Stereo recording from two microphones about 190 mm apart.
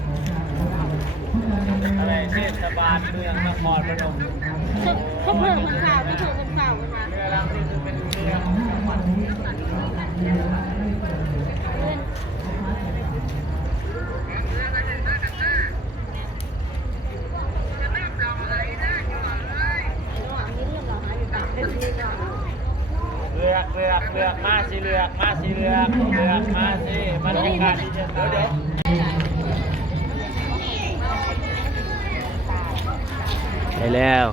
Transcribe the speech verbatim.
อะไรเทศบาลเมืองนครพนมเขาเพิ่มคนข่าวที่เพิ่มคนข่าวมาเรือลำนี้คือเป็นเรือของจังหวัดเลือกเลือกเลือกมาสิเลือกมาสิเลือกเลือกมาสิบรรยากาศดีจังเดี๋ยวเดี๋ยวไปแล้ว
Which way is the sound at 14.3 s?
50° right (ahead or behind).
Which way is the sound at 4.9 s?
60° right (ahead or behind).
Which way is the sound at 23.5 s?
50° right (ahead or behind).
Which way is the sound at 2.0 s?
60° right (ahead or behind).